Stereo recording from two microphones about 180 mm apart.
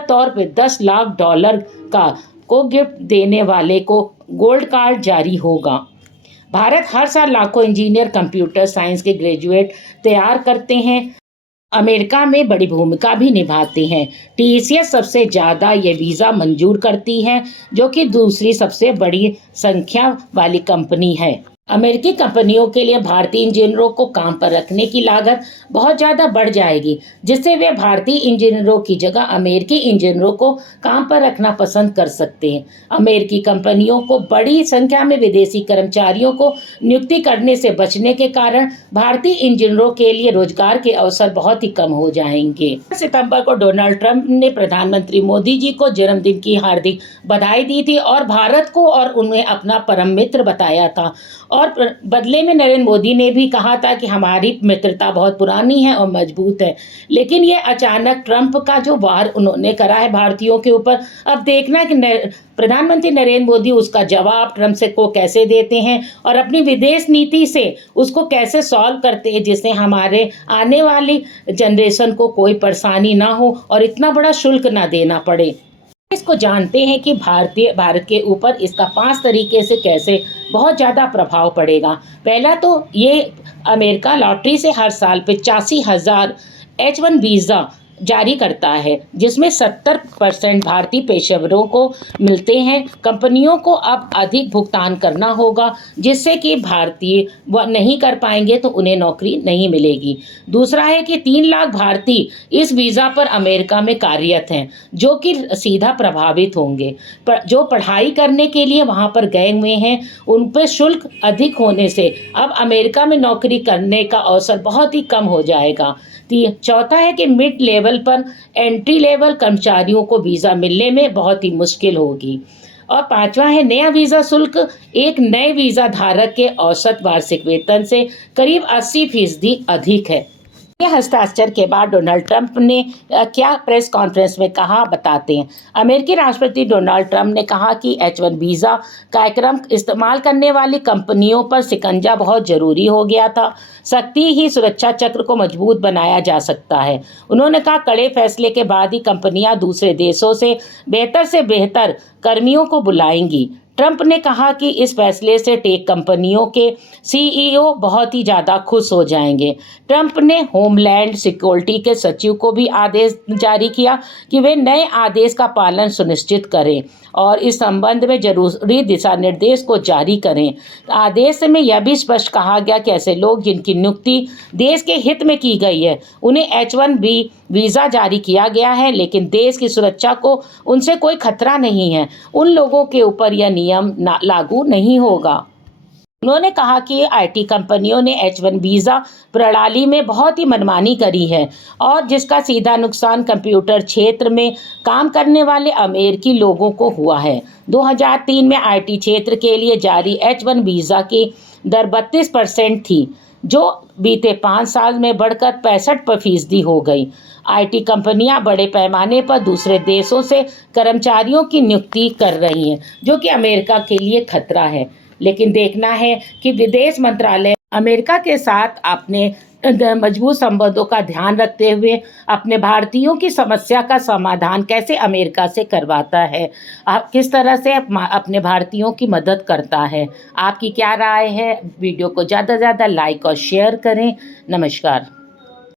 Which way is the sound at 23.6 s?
35° left (ahead or behind).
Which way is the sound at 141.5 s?
25° left (ahead or behind).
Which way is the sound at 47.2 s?
35° left (ahead or behind).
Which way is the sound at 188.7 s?
30° left (ahead or behind).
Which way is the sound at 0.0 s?
35° left (ahead or behind).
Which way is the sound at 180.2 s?
25° left (ahead or behind).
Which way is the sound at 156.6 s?
35° left (ahead or behind).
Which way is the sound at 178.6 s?
5° right (ahead or behind).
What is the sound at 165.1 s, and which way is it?
Speech, 25° left (ahead or behind).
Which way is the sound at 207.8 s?
30° left (ahead or behind).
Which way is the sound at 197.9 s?
30° left (ahead or behind).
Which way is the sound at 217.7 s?
10° left (ahead or behind).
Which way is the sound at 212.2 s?
35° left (ahead or behind).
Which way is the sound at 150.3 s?
30° left (ahead or behind).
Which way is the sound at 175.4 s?
5° right (ahead or behind).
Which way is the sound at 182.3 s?
30° left (ahead or behind).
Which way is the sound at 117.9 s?
35° left (ahead or behind).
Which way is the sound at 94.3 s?
30° left (ahead or behind).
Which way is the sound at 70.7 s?
40° left (ahead or behind).